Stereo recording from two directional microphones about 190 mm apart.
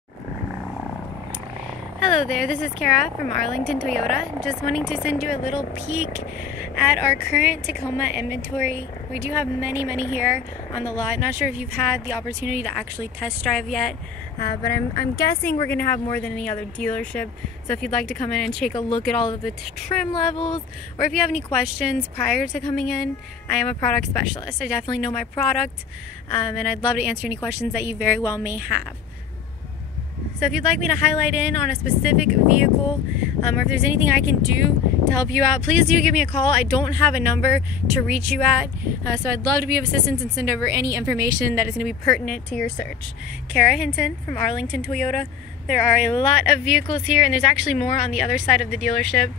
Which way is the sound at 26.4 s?
5° right (ahead or behind).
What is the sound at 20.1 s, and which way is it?
Speech, 25° left (ahead or behind).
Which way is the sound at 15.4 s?
10° left (ahead or behind).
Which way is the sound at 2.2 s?
Centre (ahead or behind).